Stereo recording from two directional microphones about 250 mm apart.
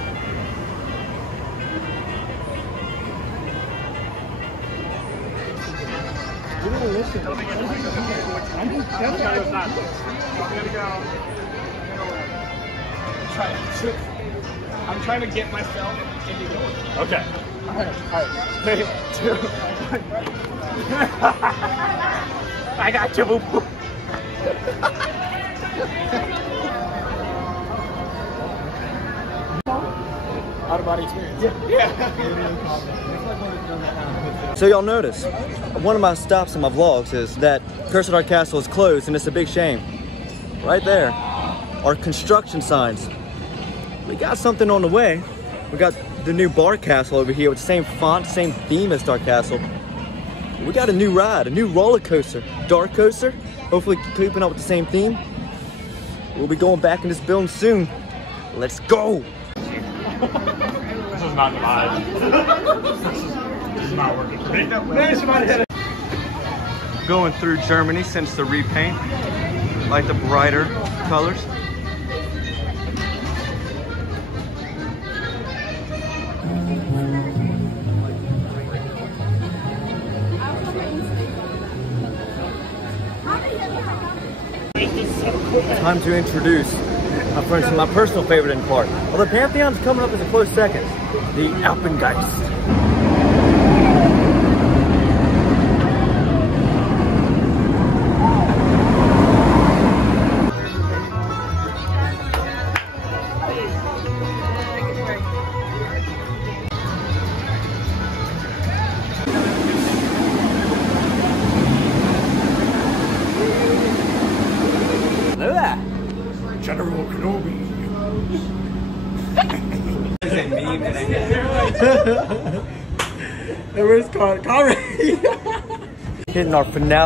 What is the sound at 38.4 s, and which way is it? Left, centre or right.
Speech, centre.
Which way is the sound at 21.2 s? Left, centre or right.
Centre.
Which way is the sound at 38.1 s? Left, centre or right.
Left.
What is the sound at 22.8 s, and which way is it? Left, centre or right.
Speech, centre.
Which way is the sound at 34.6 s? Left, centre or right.
Centre.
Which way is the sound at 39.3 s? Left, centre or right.
Left.